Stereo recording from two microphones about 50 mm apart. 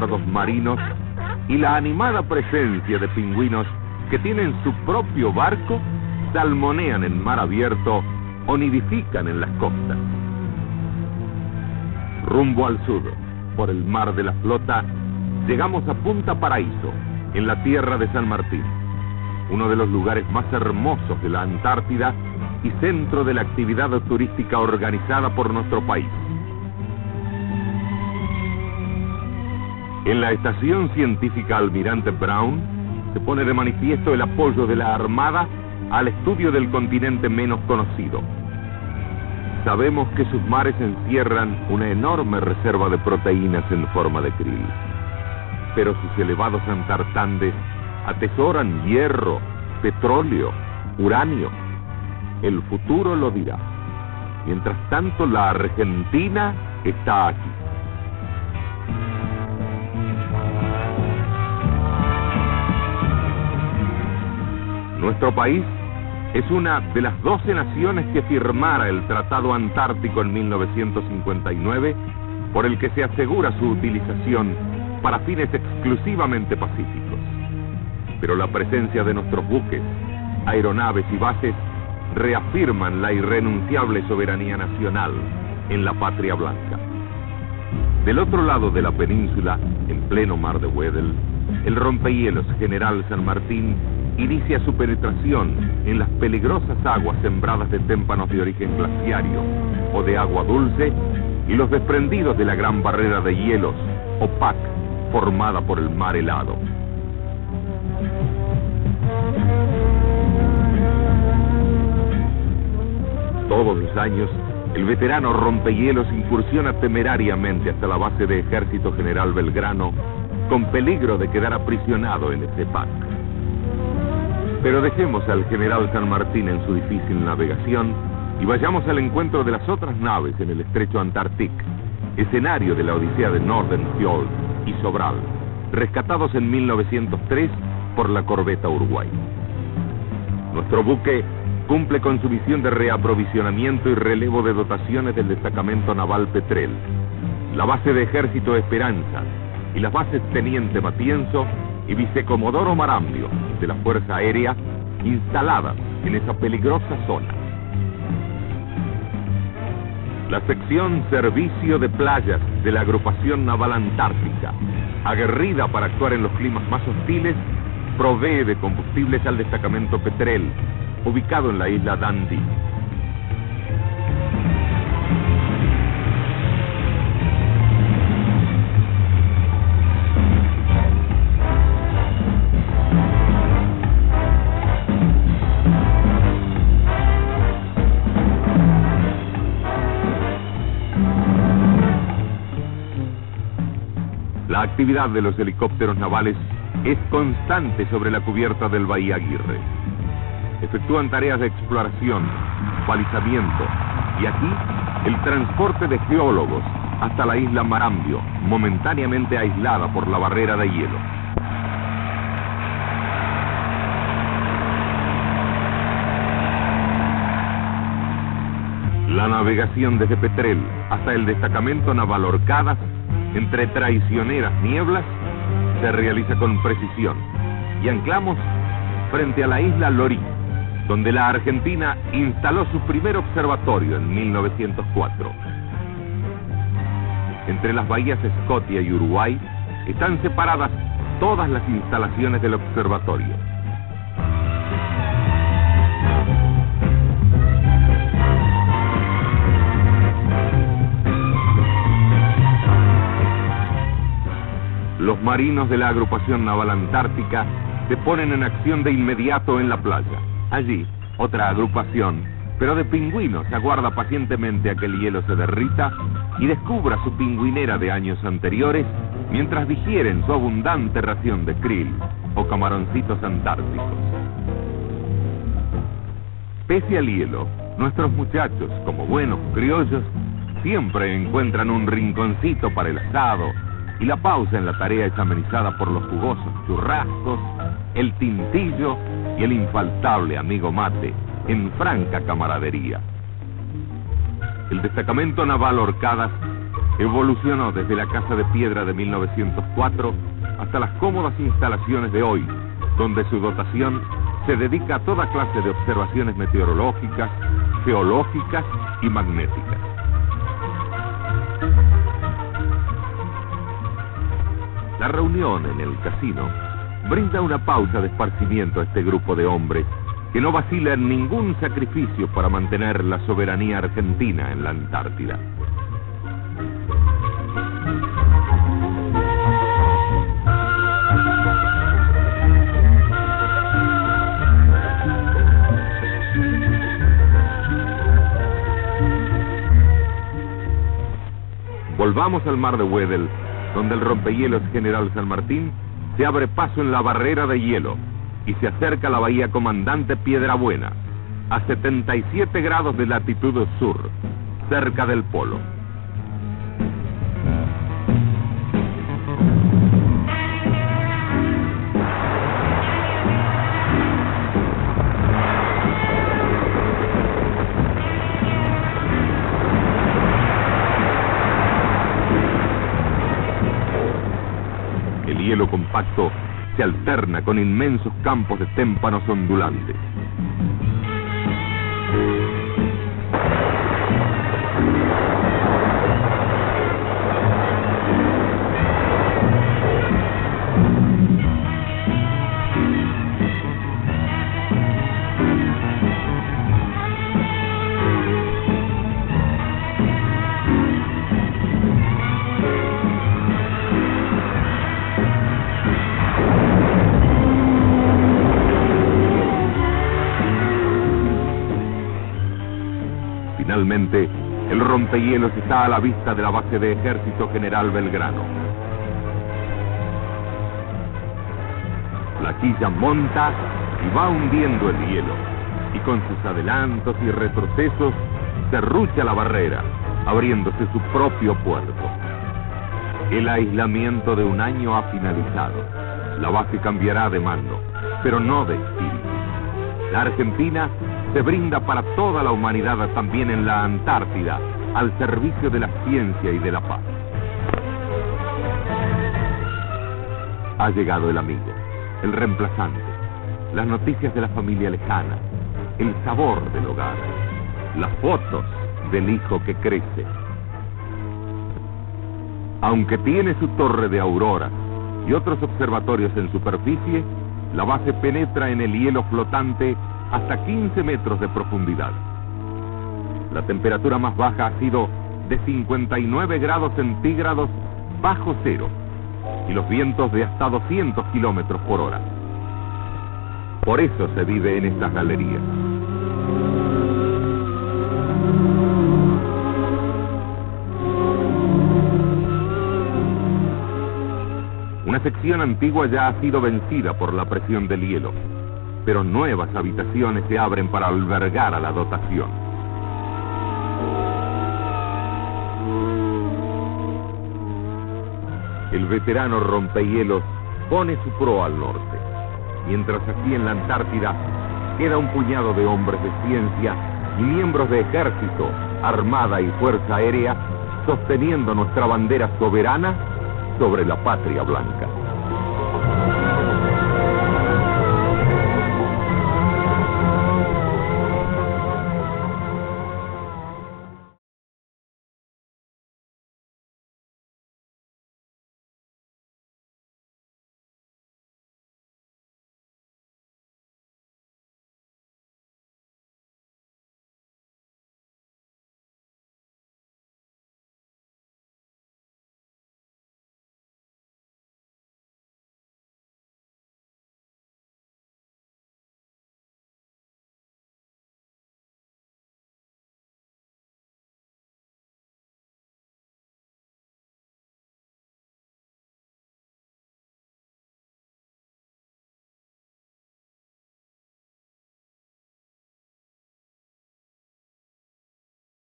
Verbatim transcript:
marinos y la animada presencia de pingüinos que tienen su propio barco, salmonean en mar abierto o nidifican en las costas. Rumbo al sur, por el mar de la Flota, llegamos a Punta Paraíso, en la tierra de San Martín, uno de los lugares más hermosos de la Antártida y centro de la actividad turística organizada por nuestro país. En la Estación Científica Almirante Brown se pone de manifiesto el apoyo de la Armada al estudio del continente menos conocido. Sabemos que sus mares encierran una enorme reserva de proteínas en forma de krill, pero sus elevados antartandes atesoran hierro, petróleo, uranio. El futuro lo dirá. Mientras tanto, la Argentina está aquí. Nuestro país es una de las doce naciones que firmara el Tratado Antártico en mil novecientos cincuenta y nueve, por el que se asegura su utilización para fines exclusivamente pacíficos. Pero la presencia de nuestros buques, aeronaves y bases reafirman la irrenunciable soberanía nacional en la Patria Blanca. Del otro lado de la península, en pleno mar de Weddell, el rompehielos General San Martín inicia su penetración en las peligrosas aguas sembradas de témpanos de origen glaciario o de agua dulce y los desprendidos de la gran barrera de hielos, o P A C, formada por el mar helado. Todos los años, el veterano rompehielos incursiona temerariamente hasta la base de Ejército General Belgrano, con peligro de quedar aprisionado en este P A C. Pero dejemos al General San Martín en su difícil navegación y vayamos al encuentro de las otras naves en el estrecho Antarctique, escenario de la odisea de Nordenskjöld y Sobral, rescatados en mil novecientos tres por la corbeta Uruguay. Nuestro buque cumple con su misión de reaprovisionamiento y relevo de dotaciones del destacamento naval Petrel, la base de Ejército Esperanza y las bases Teniente Matienzo y Vicecomodoro Marambio de la Fuerza Aérea instaladas en esa peligrosa zona. La sección Servicio de Playas de la Agrupación Naval Antártica, aguerrida para actuar en los climas más hostiles, provee de combustibles al destacamento Petrel, ubicado en la isla Dundee. La actividad de los helicópteros navales es constante sobre la cubierta del Bahía Aguirre. Efectúan tareas de exploración, balizamiento y aquí el transporte de geólogos hasta la isla Marambio, momentáneamente aislada por la barrera de hielo. La navegación desde Petrel hasta el destacamento naval Orcadas, entre traicioneras nieblas, se realiza con precisión y anclamos frente a la isla Lorí, donde la Argentina instaló su primer observatorio en mil novecientos cuatro. Entre las bahías Scotia y Uruguay están separadas todas las instalaciones del observatorio. Los marinos de la Agrupación Naval Antártica se ponen en acción de inmediato en la playa. Allí, otra agrupación, pero de pingüinos, aguarda pacientemente a que el hielo se derrita y descubra su pingüinera de años anteriores, mientras digieren su abundante ración de krill o camaroncitos antárticos. Pese al hielo, nuestros muchachos, como buenos criollos, siempre encuentran un rinconcito para el asado, y la pausa en la tarea es amenizada por los jugosos churrascos, el tintillo y el infaltable amigo mate en franca camaradería. El destacamento naval Orcadas evolucionó desde la casa de piedra de mil novecientos cuatro hasta las cómodas instalaciones de hoy, donde su dotación se dedica a toda clase de observaciones meteorológicas, geológicas y magnéticas. La reunión en el casino brinda una pausa de esparcimiento a este grupo de hombres que no vacila en ningún sacrificio para mantener la soberanía argentina en la Antártida. Volvamos al mar de Weddell, donde el rompehielos General San Martín se abre paso en la barrera de hielo y se acerca a la bahía Comandante Piedrabuena, a setenta y siete grados de latitud sur, cerca del polo. El hielo compacto se alterna con inmensos campos de témpanos ondulantes. Finalmente, el rompehielos está a la vista de la base de ejército General Belgrano. La quilla monta y va hundiendo el hielo, y con sus adelantos y retrocesos serrucha la barrera, abriéndose su propio puerto. El aislamiento de un año ha finalizado. La base cambiará de mando, pero no de espíritu. La Argentina se brinda para toda la humanidad, también en la Antártida, al servicio de la ciencia y de la paz. Ha llegado el amigo, el reemplazante, las noticias de la familia lejana, el sabor del hogar, las fotos del hijo que crece. Aunque tiene su torre de aurora y otros observatorios en superficie, la base penetra en el hielo flotante hasta quince metros de profundidad. La temperatura más baja ha sido de cincuenta y nueve grados centígrados bajo cero y los vientos de hasta doscientos kilómetros por hora. Por eso se vive en estas galerías. Una sección antigua ya ha sido vencida por la presión del hielo, pero nuevas habitaciones se abren para albergar a la dotación. El veterano rompehielos pone su proa al norte, mientras aquí en la Antártida queda un puñado de hombres de ciencia y miembros de ejército, armada y fuerza aérea, sosteniendo nuestra bandera soberana sobre la patria blanca.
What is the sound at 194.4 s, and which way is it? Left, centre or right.
Speech, right.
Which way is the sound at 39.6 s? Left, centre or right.
Right.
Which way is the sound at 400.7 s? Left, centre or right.
Right.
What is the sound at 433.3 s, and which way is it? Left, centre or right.
A man's voice, right.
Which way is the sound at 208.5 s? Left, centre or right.
Right.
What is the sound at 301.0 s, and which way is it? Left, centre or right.
Speech, right.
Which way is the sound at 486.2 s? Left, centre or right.
Right.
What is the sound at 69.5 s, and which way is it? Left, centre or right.
Speech, right.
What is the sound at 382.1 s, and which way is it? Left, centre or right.
Music, right.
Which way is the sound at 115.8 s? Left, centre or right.
Right.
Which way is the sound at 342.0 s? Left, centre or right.
Right.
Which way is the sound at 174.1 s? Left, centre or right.
Right.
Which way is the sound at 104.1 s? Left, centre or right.
Right.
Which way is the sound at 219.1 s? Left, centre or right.
Right.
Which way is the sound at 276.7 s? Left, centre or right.
Right.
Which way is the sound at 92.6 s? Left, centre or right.
Right.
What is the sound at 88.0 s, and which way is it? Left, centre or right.
Speech, right.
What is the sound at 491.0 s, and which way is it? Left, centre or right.
Music, right.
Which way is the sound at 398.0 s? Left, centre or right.
Right.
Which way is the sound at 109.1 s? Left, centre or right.
Right.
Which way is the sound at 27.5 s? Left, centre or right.
Right.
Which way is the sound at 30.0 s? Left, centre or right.
Right.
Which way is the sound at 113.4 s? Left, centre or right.
Right.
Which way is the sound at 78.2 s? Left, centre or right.
Right.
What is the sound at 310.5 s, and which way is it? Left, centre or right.
Music, right.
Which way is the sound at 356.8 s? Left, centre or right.
Right.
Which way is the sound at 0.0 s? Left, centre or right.
Right.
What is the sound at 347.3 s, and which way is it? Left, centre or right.
A man's voice, right.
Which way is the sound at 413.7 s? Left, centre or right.
Right.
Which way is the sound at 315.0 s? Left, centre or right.
Right.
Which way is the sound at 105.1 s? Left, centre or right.
Right.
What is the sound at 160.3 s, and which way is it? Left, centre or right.
A man's voice, right.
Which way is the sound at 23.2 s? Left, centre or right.
Right.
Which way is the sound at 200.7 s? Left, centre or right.
Right.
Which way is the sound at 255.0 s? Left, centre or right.
Right.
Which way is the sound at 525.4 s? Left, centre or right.
Right.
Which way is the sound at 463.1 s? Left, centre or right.
Right.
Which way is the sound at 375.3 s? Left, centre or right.
Right.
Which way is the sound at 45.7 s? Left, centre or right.
Right.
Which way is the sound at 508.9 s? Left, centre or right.
Right.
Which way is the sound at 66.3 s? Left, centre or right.
Right.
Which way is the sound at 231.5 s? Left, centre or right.
Right.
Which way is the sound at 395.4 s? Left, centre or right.
Right.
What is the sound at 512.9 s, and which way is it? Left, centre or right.
Speech, right.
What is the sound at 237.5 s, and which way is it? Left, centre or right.
Speech, right.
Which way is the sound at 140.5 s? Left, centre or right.
Right.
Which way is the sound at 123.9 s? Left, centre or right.
Right.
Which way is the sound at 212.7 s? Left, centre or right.
Right.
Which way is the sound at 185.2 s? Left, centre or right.
Right.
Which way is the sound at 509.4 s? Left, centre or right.
Right.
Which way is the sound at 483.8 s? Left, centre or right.
Right.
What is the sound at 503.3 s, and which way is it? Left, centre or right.
Vehicle, right.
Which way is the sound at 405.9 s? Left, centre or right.
Right.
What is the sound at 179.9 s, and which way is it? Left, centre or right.
Music, right.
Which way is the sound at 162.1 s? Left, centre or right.
Right.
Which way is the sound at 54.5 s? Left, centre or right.
Right.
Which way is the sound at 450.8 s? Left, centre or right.
Right.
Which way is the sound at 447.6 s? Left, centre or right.
Right.